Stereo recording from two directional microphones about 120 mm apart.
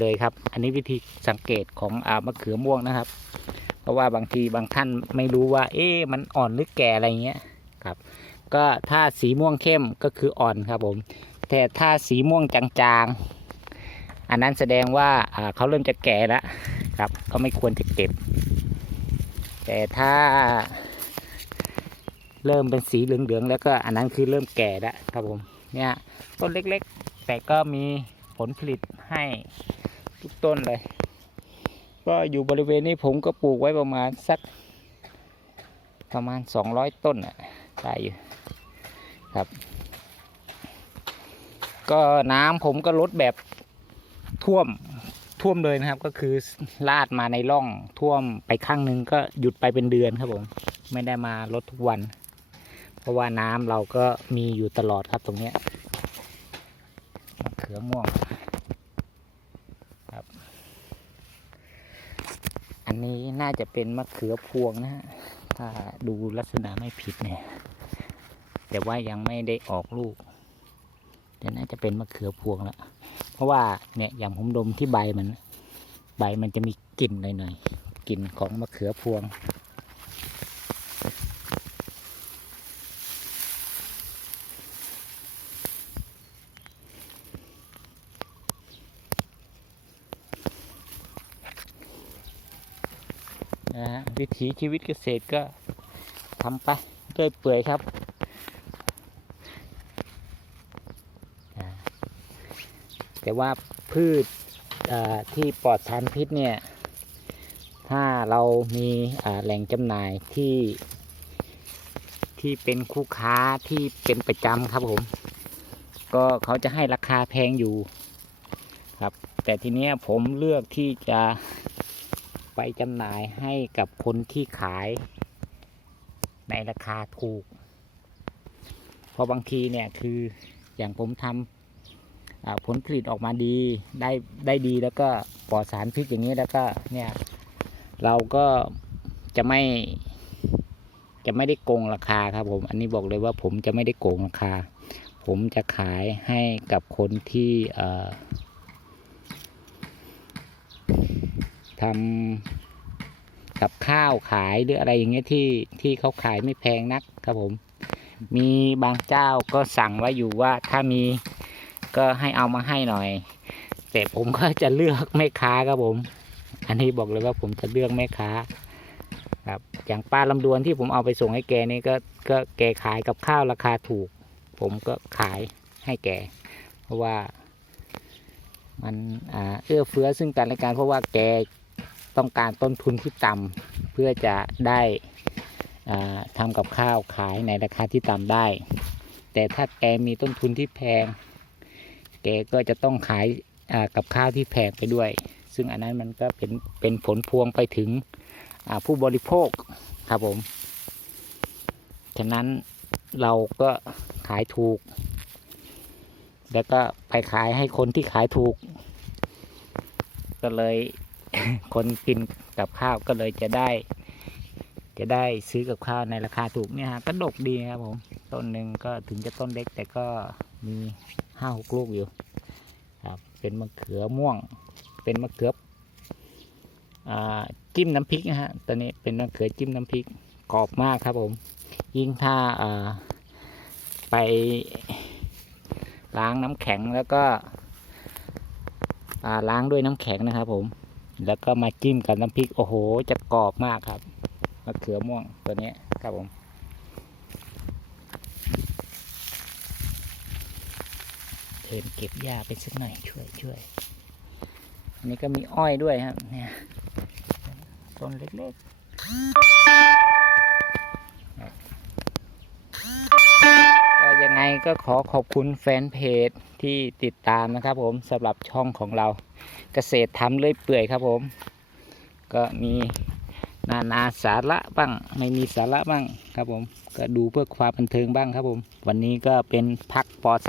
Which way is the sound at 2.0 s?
15° left (ahead or behind).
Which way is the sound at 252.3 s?
65° left (ahead or behind).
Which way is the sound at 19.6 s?
15° left (ahead or behind).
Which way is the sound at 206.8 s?
30° left (ahead or behind).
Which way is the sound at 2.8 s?
30° left (ahead or behind).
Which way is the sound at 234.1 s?
55° left (ahead or behind).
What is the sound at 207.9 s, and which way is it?
Speech, 55° left (ahead or behind).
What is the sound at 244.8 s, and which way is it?
Speech, 65° left (ahead or behind).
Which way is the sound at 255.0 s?
25° left (ahead or behind).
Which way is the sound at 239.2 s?
30° left (ahead or behind).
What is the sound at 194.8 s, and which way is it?
Speech, 70° left (ahead or behind).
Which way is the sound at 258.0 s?
10° right (ahead or behind).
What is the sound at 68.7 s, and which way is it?
Speech, 10° left (ahead or behind).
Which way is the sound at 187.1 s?
70° left (ahead or behind).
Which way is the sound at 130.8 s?
35° left (ahead or behind).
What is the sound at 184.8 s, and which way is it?
Speech, 60° left (ahead or behind).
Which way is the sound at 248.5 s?
35° left (ahead or behind).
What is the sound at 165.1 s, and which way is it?
Speech, 15° right (ahead or behind).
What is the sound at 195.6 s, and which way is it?
Speech, 20° right (ahead or behind).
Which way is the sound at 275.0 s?
50° left (ahead or behind).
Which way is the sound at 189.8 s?
90° left.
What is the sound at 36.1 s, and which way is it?
Speech, 20° left (ahead or behind).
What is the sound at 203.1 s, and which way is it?
Speech, 45° left (ahead or behind).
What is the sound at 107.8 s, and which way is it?
Speech, 25° right (ahead or behind).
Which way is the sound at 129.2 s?
65° left (ahead or behind).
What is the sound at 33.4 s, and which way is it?
Speech, 20° left (ahead or behind).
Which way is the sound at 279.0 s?
85° left.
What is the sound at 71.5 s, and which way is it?
Speech, 40° left (ahead or behind).